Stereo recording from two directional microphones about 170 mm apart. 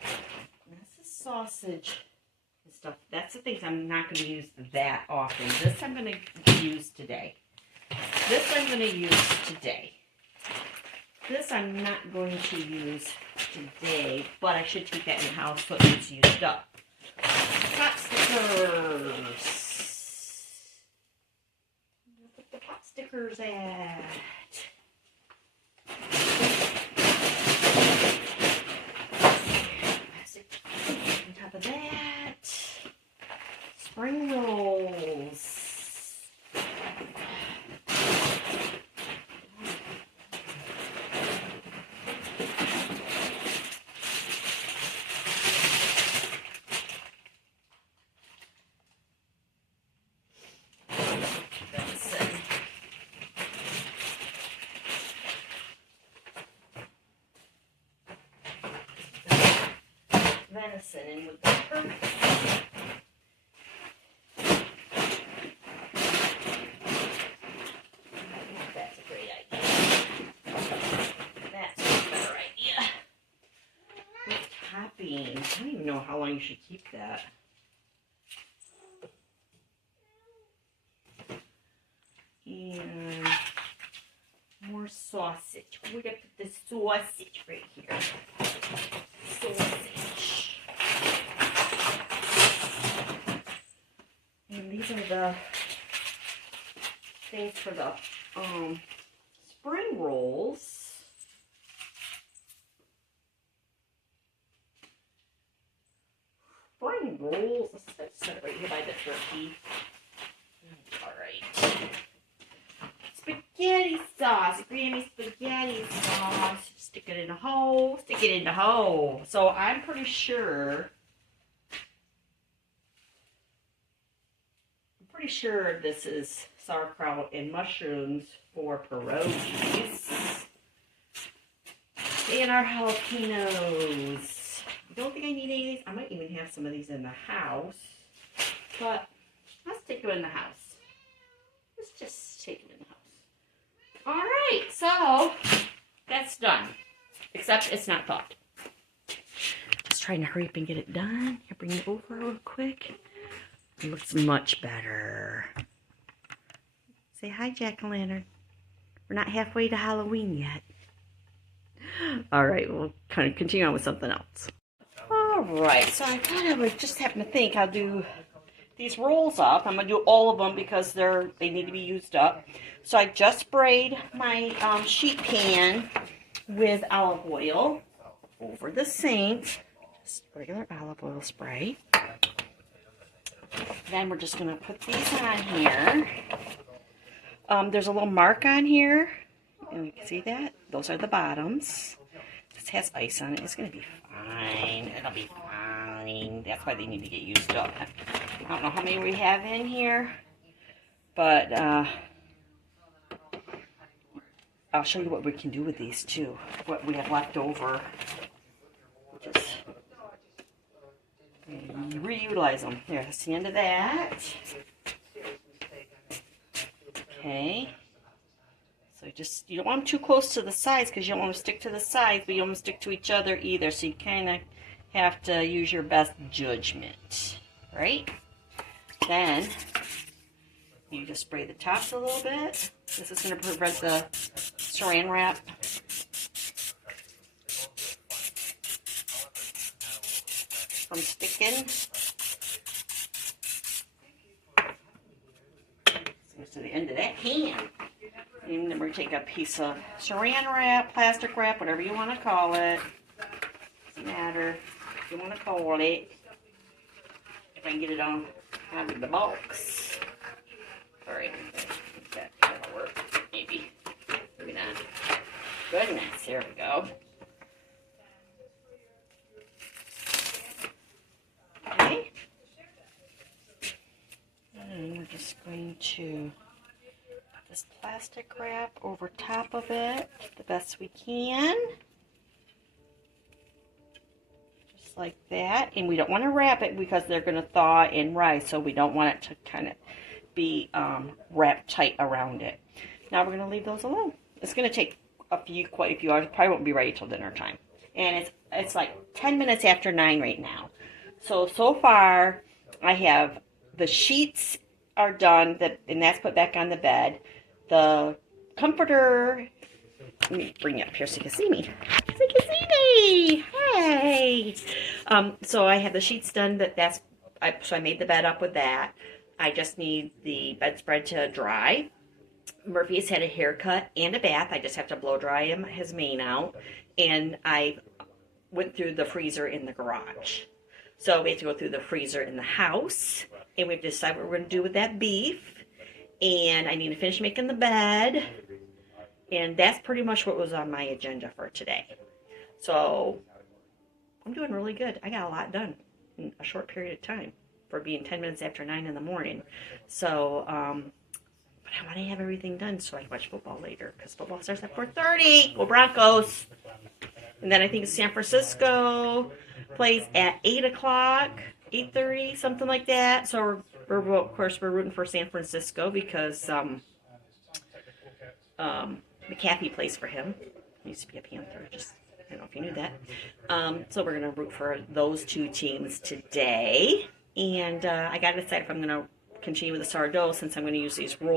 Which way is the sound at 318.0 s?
10° left (ahead or behind).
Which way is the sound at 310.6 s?
20° right (ahead or behind).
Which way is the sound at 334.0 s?
10° left (ahead or behind).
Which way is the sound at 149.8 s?
10° left (ahead or behind).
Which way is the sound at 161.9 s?
15° left (ahead or behind).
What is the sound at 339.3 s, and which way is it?
A woman's voice, 5° left (ahead or behind).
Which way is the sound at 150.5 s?
25° left (ahead or behind).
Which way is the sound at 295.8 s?
20° right (ahead or behind).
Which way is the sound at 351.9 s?
10° left (ahead or behind).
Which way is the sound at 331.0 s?
10° left (ahead or behind).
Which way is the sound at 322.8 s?
10° left (ahead or behind).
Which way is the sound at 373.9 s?
5° left (ahead or behind).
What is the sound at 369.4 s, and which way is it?
Speech, 15° left (ahead or behind).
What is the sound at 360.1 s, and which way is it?
Speech, 5° left (ahead or behind).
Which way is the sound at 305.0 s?
10° right (ahead or behind).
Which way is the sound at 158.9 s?
5° left (ahead or behind).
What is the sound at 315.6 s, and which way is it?
Speech, 10° left (ahead or behind).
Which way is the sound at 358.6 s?
15° left (ahead or behind).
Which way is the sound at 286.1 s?
20° right (ahead or behind).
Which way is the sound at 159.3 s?
5° left (ahead or behind).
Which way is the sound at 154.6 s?
5° left (ahead or behind).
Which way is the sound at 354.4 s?
10° left (ahead or behind).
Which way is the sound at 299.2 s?
20° right (ahead or behind).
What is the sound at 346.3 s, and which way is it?
A woman's voice, 5° left (ahead or behind).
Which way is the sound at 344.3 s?
10° left (ahead or behind).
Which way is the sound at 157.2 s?
5° left (ahead or behind).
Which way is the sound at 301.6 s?
15° right (ahead or behind).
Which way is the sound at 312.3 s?
Centre (ahead or behind).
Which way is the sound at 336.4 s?
10° left (ahead or behind).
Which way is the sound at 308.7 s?
15° right (ahead or behind).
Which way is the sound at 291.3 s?
20° right (ahead or behind).